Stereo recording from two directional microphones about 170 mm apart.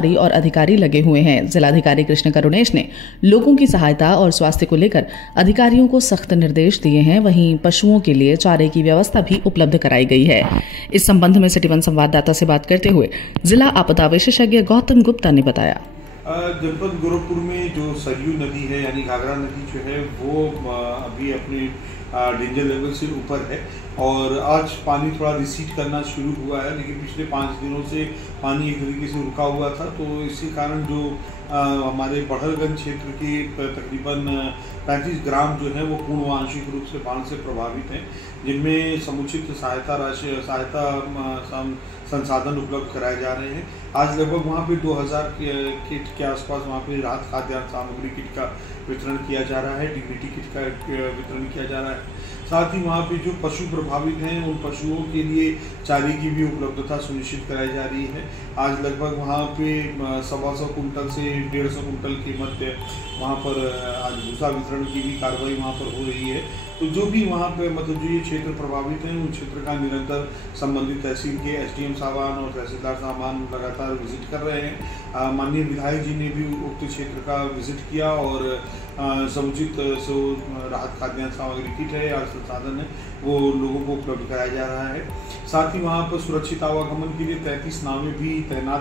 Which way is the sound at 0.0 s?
45° left (ahead or behind).